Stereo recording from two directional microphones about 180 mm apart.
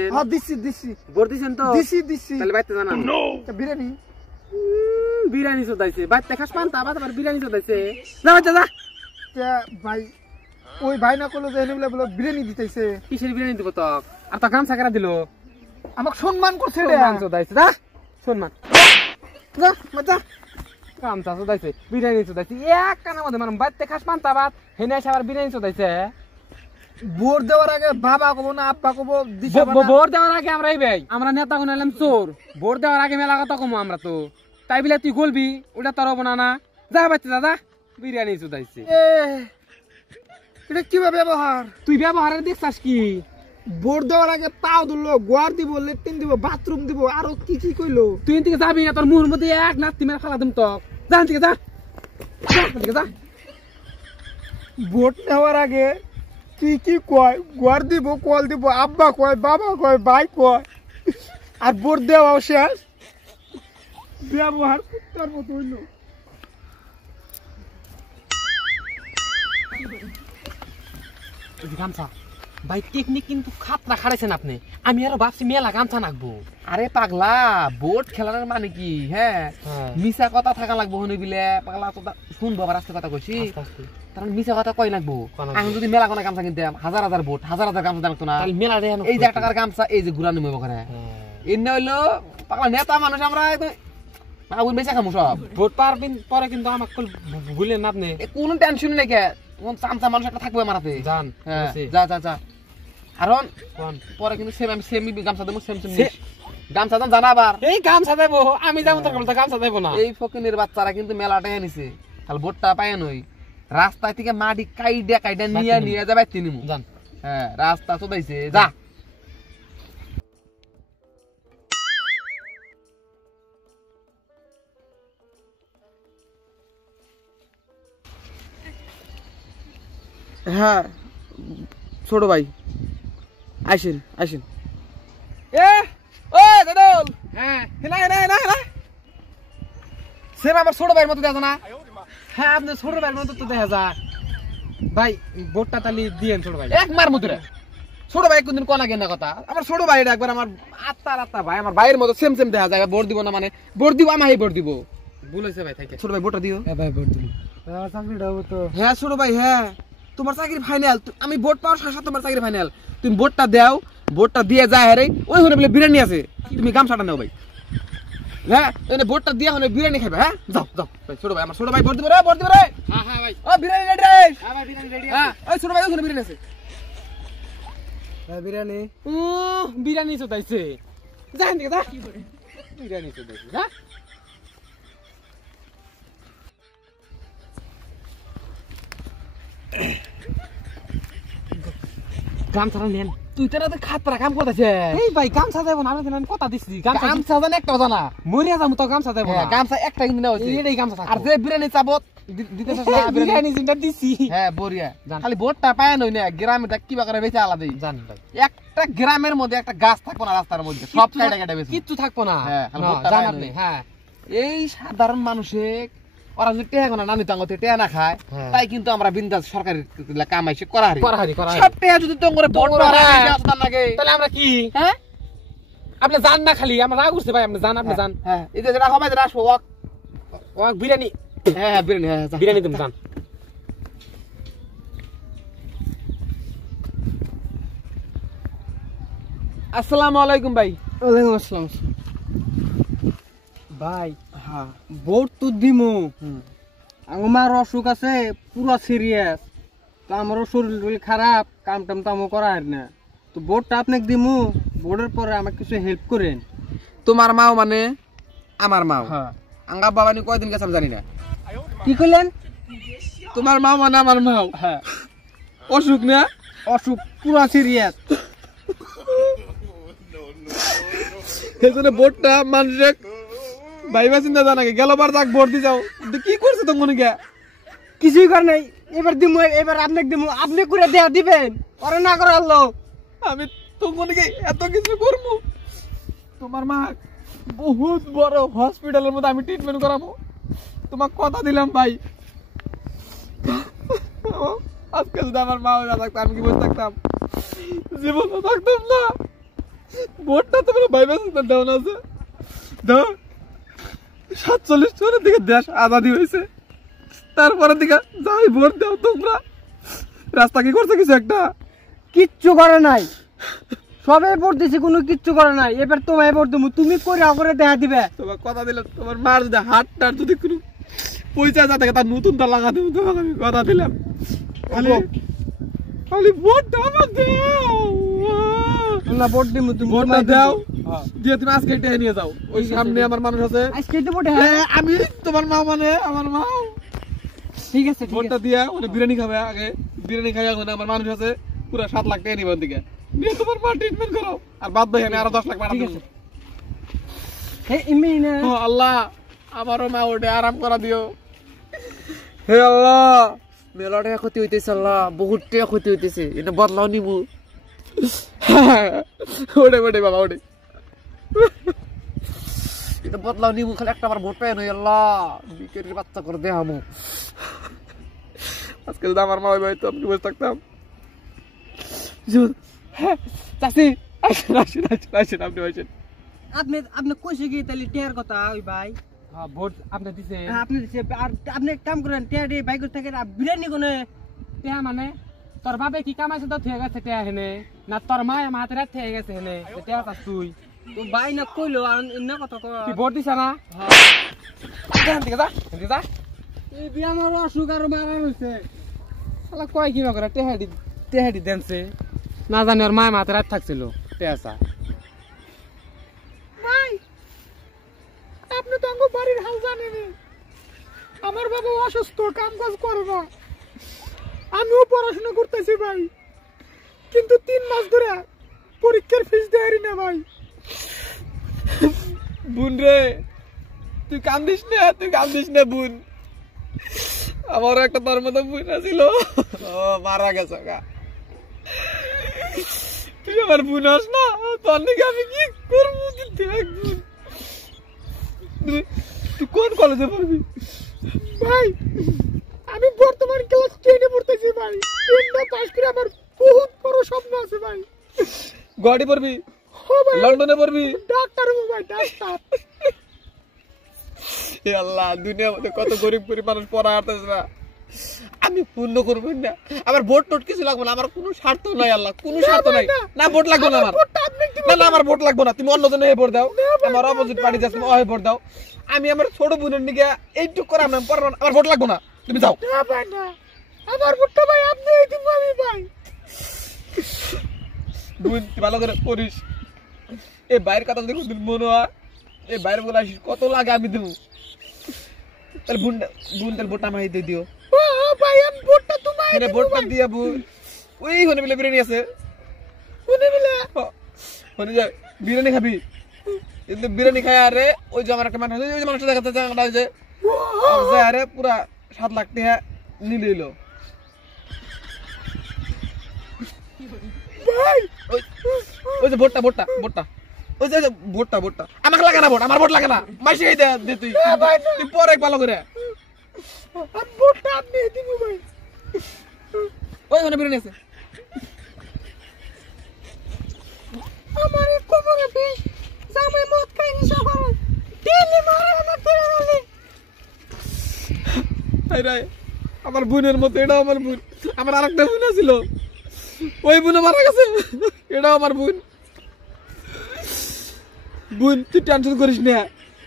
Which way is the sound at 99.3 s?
20° right (ahead or behind).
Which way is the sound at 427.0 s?
35° right (ahead or behind).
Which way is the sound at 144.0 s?
Centre (ahead or behind).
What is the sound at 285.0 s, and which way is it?
Speech, 30° right (ahead or behind).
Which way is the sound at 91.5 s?
Centre (ahead or behind).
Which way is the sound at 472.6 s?
20° right (ahead or behind).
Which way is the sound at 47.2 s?
20° right (ahead or behind).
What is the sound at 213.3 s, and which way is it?
Speech, 55° right (ahead or behind).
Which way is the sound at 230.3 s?
50° right (ahead or behind).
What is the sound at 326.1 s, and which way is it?
A child's voice, 40° right (ahead or behind).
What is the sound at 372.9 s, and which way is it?
Speech, 5° right (ahead or behind).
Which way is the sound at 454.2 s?
35° right (ahead or behind).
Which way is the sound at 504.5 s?
Centre (ahead or behind).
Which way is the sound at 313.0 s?
35° right (ahead or behind).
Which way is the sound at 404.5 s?
Centre (ahead or behind).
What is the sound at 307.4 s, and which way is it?
Speech, 15° right (ahead or behind).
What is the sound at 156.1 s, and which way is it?
A man's voice, 45° right (ahead or behind).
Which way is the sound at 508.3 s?
Centre (ahead or behind).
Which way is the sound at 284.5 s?
10° right (ahead or behind).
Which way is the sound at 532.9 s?
45° right (ahead or behind).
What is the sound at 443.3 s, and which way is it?
Speech, 5° left (ahead or behind).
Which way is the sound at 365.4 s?
Centre (ahead or behind).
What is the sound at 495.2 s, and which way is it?
Speech, 30° right (ahead or behind).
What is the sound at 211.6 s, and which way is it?
Speech, 60° right (ahead or behind).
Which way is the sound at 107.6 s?
45° right (ahead or behind).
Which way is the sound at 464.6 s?
40° right (ahead or behind).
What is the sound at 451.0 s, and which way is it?
Speech, 20° right (ahead or behind).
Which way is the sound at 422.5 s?
40° right (ahead or behind).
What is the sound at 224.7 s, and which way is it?
Speech, centre (ahead or behind).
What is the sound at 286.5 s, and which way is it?
Speech, 10° right (ahead or behind).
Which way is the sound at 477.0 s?
30° right (ahead or behind).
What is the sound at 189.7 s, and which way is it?
Speech, 40° right (ahead or behind).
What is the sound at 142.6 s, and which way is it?
Speech, 35° right (ahead or behind).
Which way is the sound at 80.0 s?
15° right (ahead or behind).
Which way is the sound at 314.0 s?
10° right (ahead or behind).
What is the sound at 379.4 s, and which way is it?
Speech, 25° right (ahead or behind).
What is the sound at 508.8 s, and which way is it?
Speech, 40° right (ahead or behind).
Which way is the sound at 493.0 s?
30° right (ahead or behind).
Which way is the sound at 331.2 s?
25° right (ahead or behind).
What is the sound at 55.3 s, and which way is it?
Speech, 15° right (ahead or behind).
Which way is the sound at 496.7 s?
40° right (ahead or behind).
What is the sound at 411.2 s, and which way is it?
Speech, 30° right (ahead or behind).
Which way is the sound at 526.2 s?
35° right (ahead or behind).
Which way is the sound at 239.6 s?
10° right (ahead or behind).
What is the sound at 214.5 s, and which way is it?
A man's voice, 25° right (ahead or behind).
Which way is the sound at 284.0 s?
35° right (ahead or behind).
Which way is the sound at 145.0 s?
20° right (ahead or behind).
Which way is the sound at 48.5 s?
5° left (ahead or behind).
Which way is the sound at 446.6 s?
25° right (ahead or behind).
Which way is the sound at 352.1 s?
10° right (ahead or behind).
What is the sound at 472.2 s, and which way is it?
Speech, 40° right (ahead or behind).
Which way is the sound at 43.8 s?
20° right (ahead or behind).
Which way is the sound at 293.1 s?
15° right (ahead or behind).